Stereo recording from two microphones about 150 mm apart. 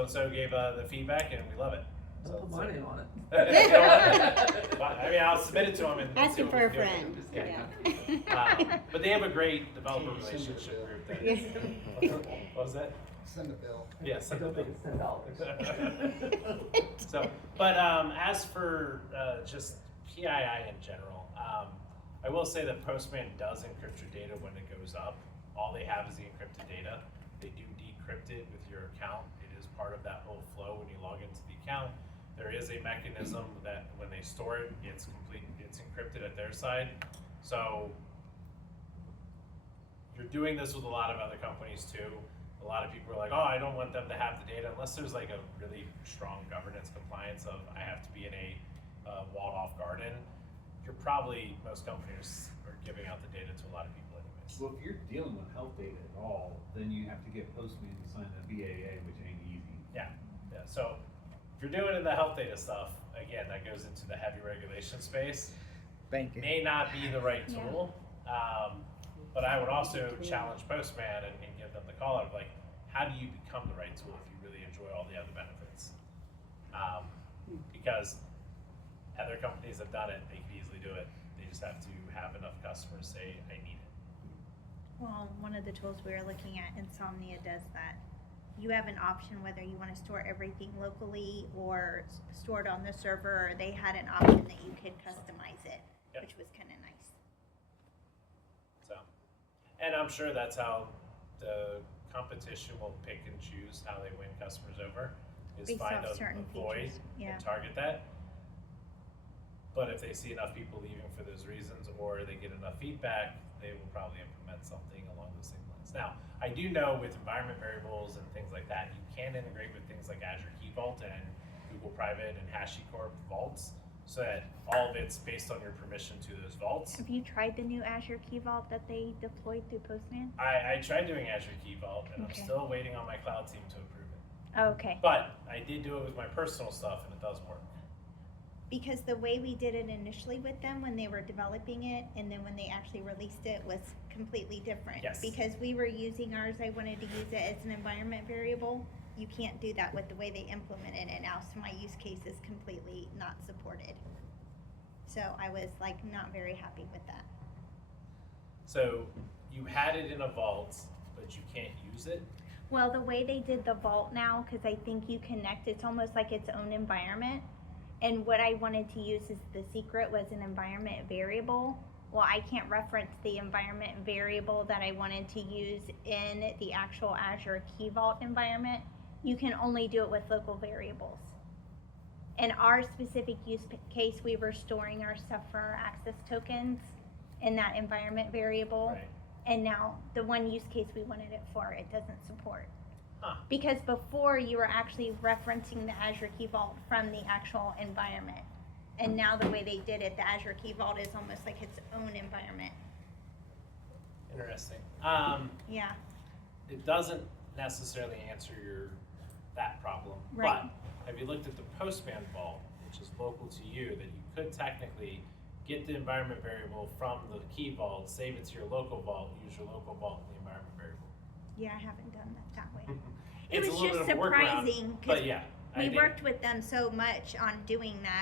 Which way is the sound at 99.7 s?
Centre (ahead or behind).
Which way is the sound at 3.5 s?
80° right.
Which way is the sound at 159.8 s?
Centre (ahead or behind).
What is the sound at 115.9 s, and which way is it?
A man's voice, 5° right (ahead or behind).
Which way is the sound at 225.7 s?
55° left (ahead or behind).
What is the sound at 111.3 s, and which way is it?
Speech, centre (ahead or behind).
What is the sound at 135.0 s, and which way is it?
A man's voice, 5° right (ahead or behind).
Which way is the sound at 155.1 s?
55° left (ahead or behind).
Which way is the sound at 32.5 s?
5° right (ahead or behind).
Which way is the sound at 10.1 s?
90° right.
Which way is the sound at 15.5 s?
90° right.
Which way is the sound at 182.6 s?
70° left (ahead or behind).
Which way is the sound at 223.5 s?
55° left (ahead or behind).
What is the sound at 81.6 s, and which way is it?
A man's voice, 5° right (ahead or behind).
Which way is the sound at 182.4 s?
70° left (ahead or behind).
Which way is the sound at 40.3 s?
5° right (ahead or behind).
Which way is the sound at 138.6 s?
55° left (ahead or behind).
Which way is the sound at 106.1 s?
55° left (ahead or behind).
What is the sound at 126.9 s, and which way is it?
A woman's voice, 65° left (ahead or behind).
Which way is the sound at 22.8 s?
5° right (ahead or behind).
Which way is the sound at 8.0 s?
75° left (ahead or behind).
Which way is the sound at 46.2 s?
15° right (ahead or behind).